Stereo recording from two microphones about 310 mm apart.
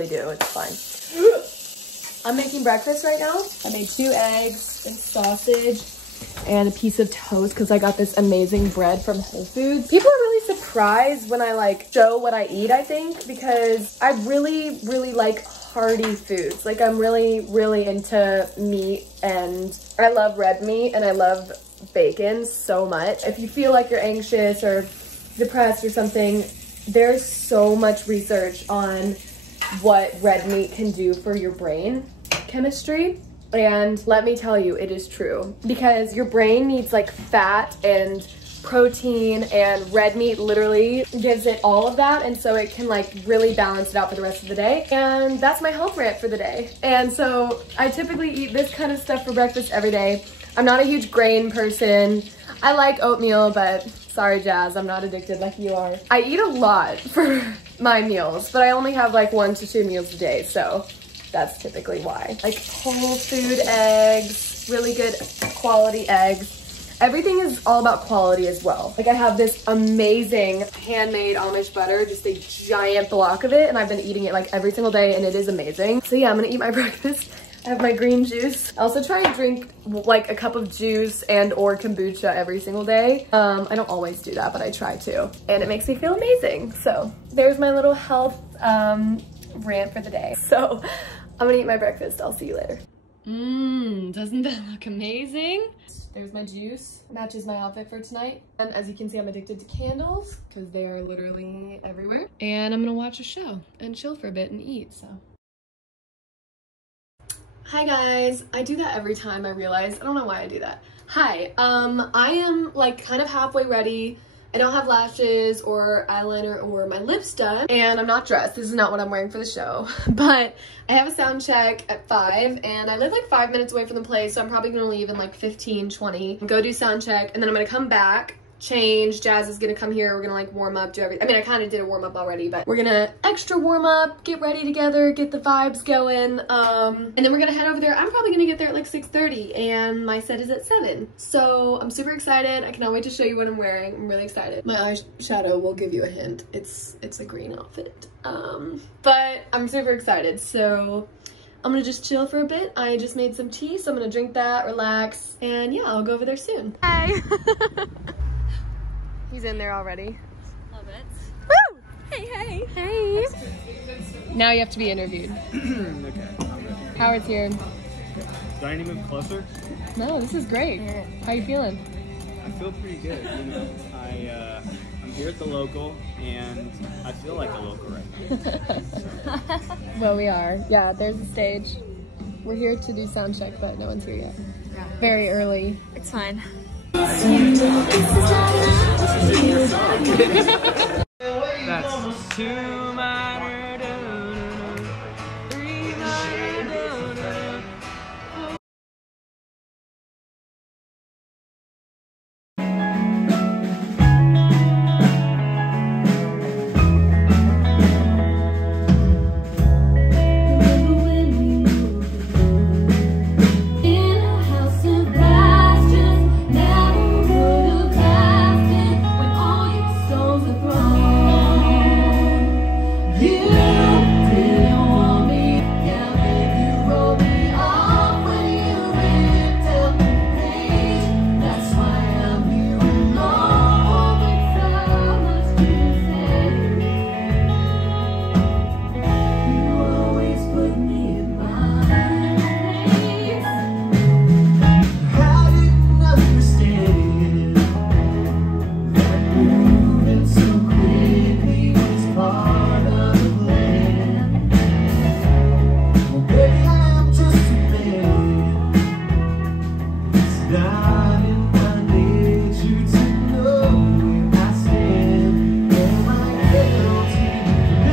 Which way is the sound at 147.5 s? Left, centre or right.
Centre.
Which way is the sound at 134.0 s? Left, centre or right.
Centre.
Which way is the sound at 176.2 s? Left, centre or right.
Centre.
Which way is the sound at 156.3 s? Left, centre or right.
Right.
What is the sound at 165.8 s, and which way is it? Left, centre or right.
A man's voice, left.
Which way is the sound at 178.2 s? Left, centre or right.
Left.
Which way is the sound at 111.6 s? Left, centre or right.
Right.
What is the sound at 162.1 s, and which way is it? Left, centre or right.
Speech, centre.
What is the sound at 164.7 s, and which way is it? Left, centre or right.
A woman's voice, centre.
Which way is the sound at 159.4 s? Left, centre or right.
Centre.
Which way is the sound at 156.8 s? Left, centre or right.
Centre.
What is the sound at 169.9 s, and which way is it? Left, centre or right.
A man's voice, left.